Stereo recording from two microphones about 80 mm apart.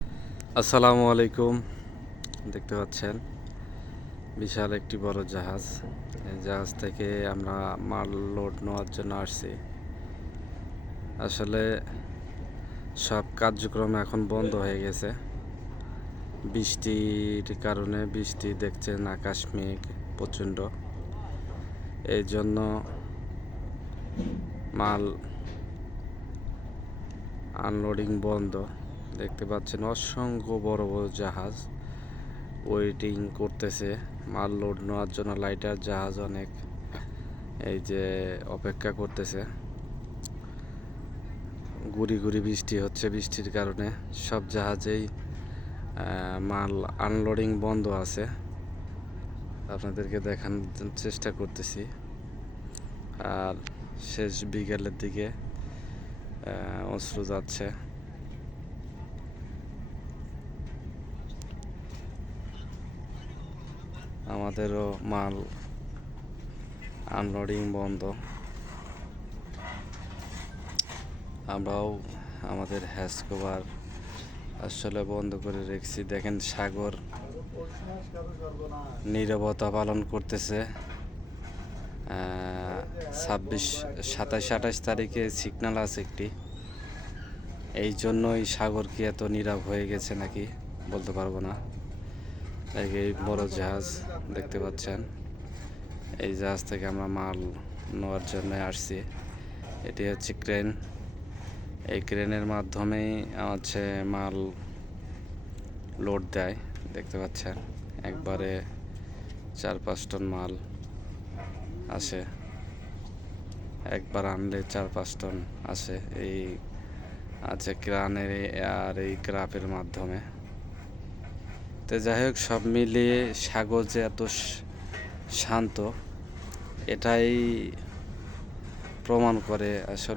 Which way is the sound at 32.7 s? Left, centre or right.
Left.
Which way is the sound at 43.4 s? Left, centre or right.
Centre.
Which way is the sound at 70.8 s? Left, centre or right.
Centre.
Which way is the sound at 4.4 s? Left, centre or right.
Left.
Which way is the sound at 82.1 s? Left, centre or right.
Centre.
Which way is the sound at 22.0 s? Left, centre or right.
Left.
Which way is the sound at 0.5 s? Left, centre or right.
Centre.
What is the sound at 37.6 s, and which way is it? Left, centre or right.
Speech, centre.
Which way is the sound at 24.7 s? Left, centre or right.
Left.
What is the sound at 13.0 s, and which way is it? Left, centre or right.
Speech, left.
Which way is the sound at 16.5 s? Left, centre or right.
Left.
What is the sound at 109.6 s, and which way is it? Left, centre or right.
Speech, centre.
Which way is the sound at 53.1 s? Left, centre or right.
Centre.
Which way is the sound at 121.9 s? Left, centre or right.
Centre.